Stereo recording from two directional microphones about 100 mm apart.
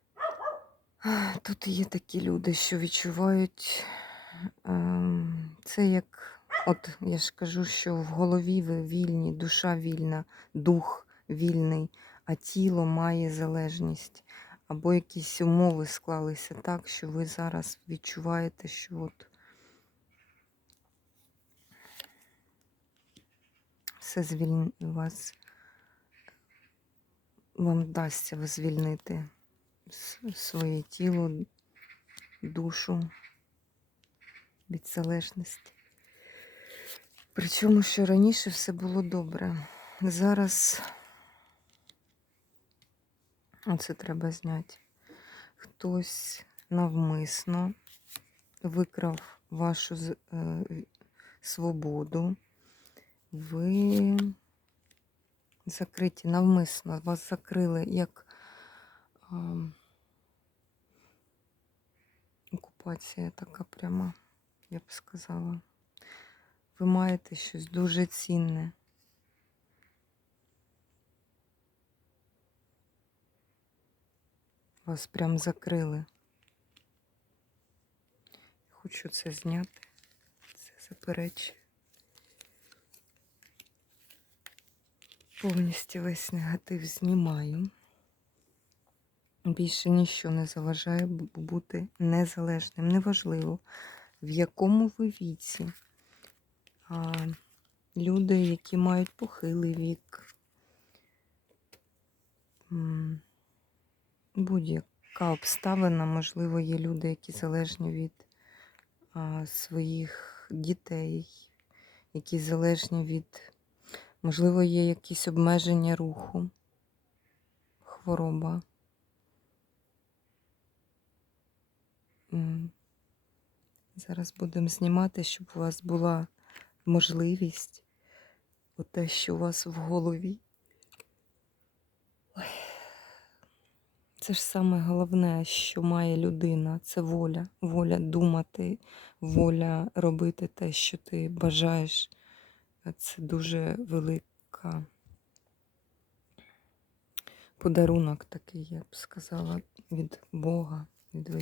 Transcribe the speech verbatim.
Тут є такі люди, що відчувають це як, от я ж кажу, що в голові ви вільні, душа вільна, дух вільний, а тіло має залежність. Або якісь умови склалися так, що ви зараз відчуваєте, що от все звіль... вас, вам вдасться звільнити своє тіло, душу від залежності. Причому, що раніше все було добре. Зараз оце треба зняти. Хтось навмисно викрав вашу е, свободу. Ви закриті навмисно, вас закрили як е, окупація така пряма, я б сказала. Ви маєте щось дуже цінне. Вас прям закрили. Хочу це зняти. Це заперечує. Повністю весь негатив знімаю. Більше нічого не заважає бути незалежним. Неважливо, в якому ви віці. А люди, які мають похилий вік, будь-яка обставина, можливо, є люди, які залежні від а, своїх дітей, які залежні від, можливо, є якісь обмеження руху, хвороба. Зараз будемо знімати, щоб у вас була можливість, оте, що у вас в голові. Ой. Це ж саме головне, що має людина, це воля. Воля думати, воля робити те, що ти бажаєш. Це дуже велика подарунок такий, я б сказала, від Бога, від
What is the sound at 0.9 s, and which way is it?
Speech, 40° left (ahead or behind).